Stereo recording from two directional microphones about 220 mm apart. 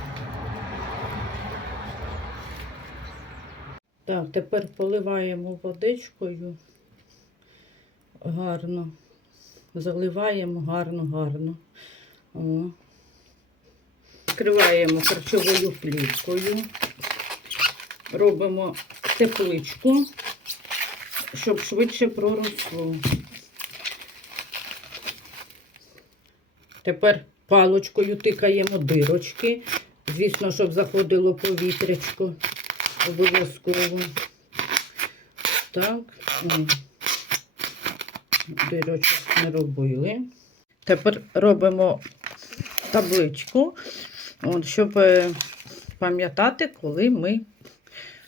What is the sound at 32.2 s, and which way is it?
Speech, 35° right (ahead or behind).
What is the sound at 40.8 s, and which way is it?
Speech, 10° left (ahead or behind).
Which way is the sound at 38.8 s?
40° right (ahead or behind).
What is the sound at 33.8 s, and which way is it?
Shuffling cards, 60° right (ahead or behind).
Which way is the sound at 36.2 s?
60° right (ahead or behind).